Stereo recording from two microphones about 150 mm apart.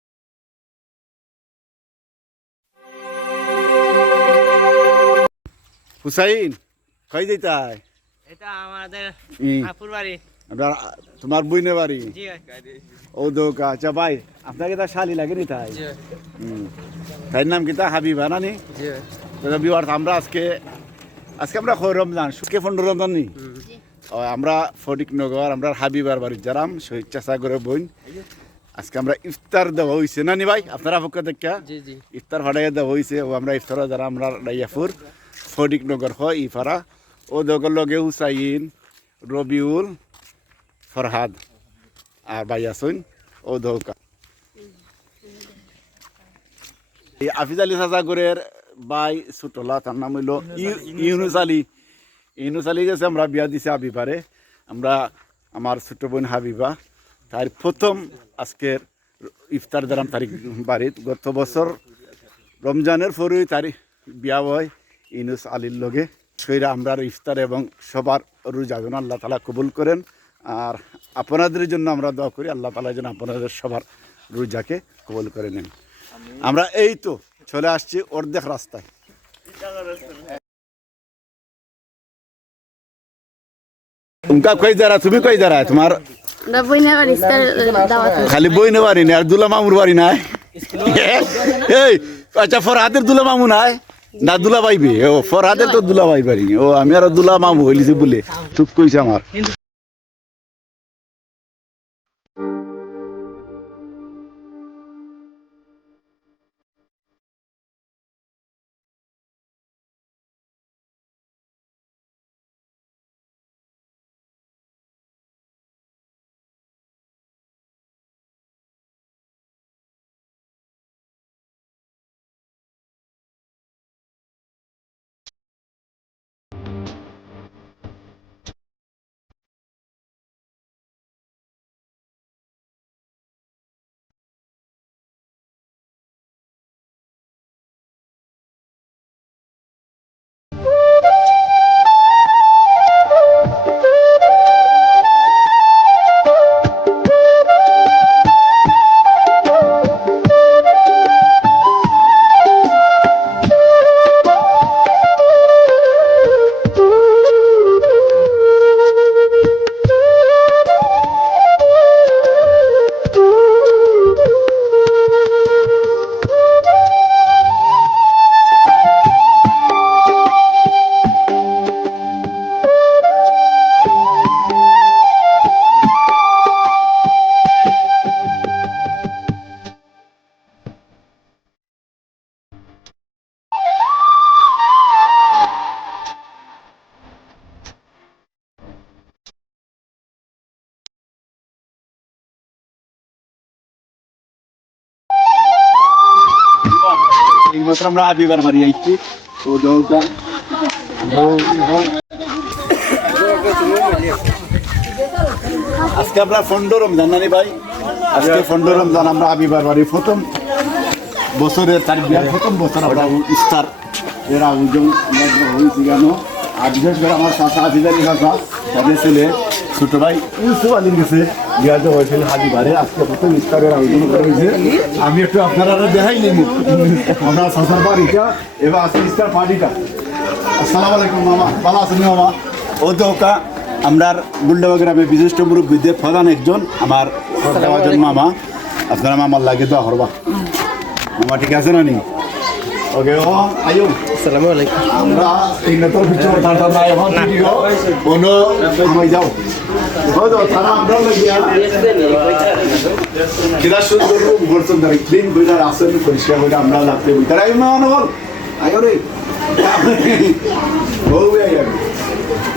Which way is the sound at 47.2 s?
15° left (ahead or behind).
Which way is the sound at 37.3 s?
10° left (ahead or behind).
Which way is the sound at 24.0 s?
5° right (ahead or behind).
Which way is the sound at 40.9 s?
10° right (ahead or behind).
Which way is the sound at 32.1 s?
10° right (ahead or behind).